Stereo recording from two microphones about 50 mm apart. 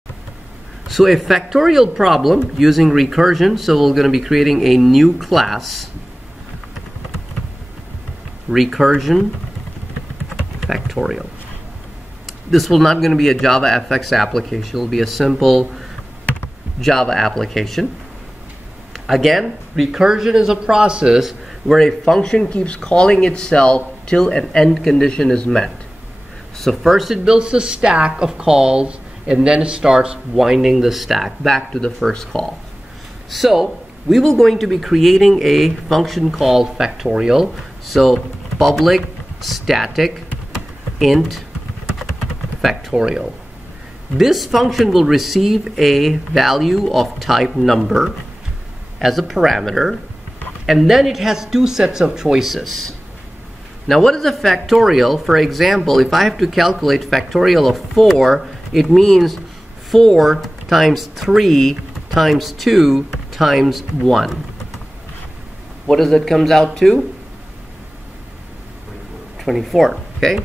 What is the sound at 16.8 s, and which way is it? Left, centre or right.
Speech, centre.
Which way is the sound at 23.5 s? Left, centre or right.
Centre.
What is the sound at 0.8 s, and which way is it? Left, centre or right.
Speech, centre.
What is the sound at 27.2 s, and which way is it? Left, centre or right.
Speech, centre.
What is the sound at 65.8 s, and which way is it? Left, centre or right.
Speech, centre.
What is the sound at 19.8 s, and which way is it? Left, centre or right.
Speech, centre.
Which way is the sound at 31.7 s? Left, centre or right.
Centre.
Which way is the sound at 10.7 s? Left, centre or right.
Centre.